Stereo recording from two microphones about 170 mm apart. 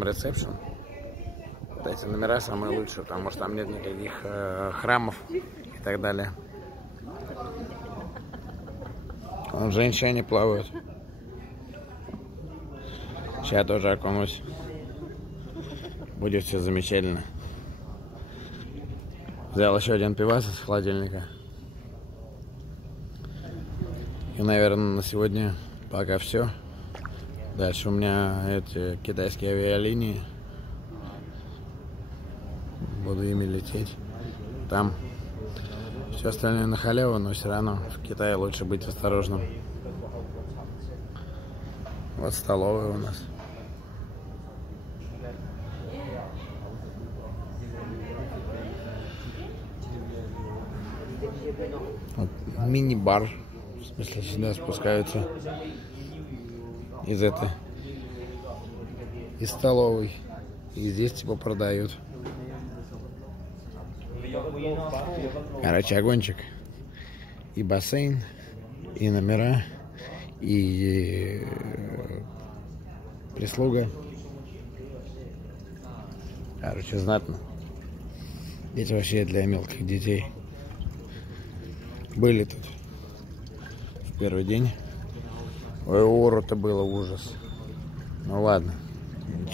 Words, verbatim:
Ресепшн. Эти номера самые лучшие, потому что там нет никаких э, храмов и так далее. Вон женщины плавают. Сейчас тоже окунусь. Будет все замечательно. Взял еще один пивас из холодильника. И, наверное, на сегодня пока все. Дальше у меня эти китайские авиалинии. Буду ими лететь. Там все остальное на халяву, но все равно в Китае лучше быть осторожным. Вот столовая у нас. Вот мини-бар. В смысле, сюда спускаются из этой, из столовой. И здесь типа продают. Короче, огончик. И бассейн, и номера, и прислуга. Короче, знатно. Здесь вообще для мелких детей. Были тут в первый день. Ой, уру-то было ужас. Ну ладно.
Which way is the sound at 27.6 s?
35° left (ahead or behind).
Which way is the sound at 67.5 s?
60° left (ahead or behind).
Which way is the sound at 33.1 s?
30° left (ahead or behind).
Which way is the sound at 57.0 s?
40° left (ahead or behind).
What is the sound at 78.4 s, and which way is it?
Speech, 50° left (ahead or behind).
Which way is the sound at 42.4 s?
35° left (ahead or behind).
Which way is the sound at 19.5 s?
40° left (ahead or behind).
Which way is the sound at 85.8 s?
35° left (ahead or behind).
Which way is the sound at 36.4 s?
30° left (ahead or behind).